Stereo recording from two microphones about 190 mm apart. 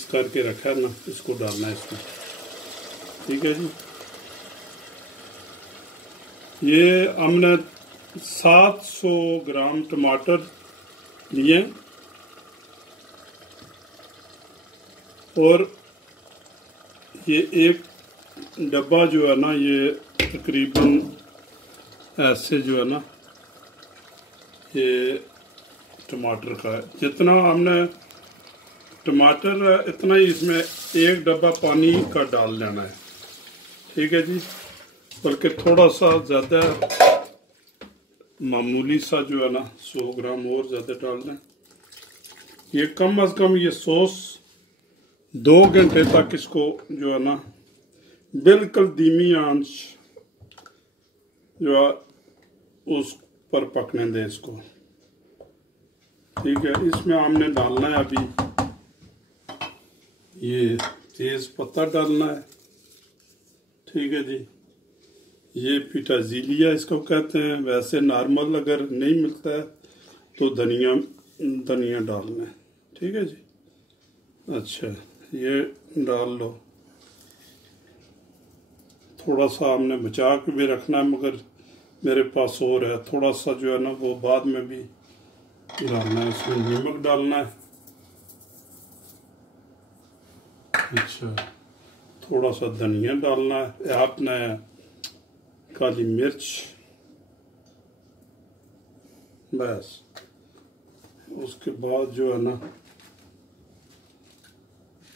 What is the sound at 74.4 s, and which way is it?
A man's voice, 90° left.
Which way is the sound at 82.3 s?
40° left (ahead or behind).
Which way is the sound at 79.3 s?
40° left (ahead or behind).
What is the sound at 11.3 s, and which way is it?
Speech, 35° left (ahead or behind).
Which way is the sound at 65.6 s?
90° left.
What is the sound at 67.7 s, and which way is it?
A man's voice, 90° left.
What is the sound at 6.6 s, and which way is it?
Speech, 45° left (ahead or behind).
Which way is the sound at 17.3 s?
45° left (ahead or behind).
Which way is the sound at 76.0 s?
90° left.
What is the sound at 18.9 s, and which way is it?
Speech, 45° left (ahead or behind).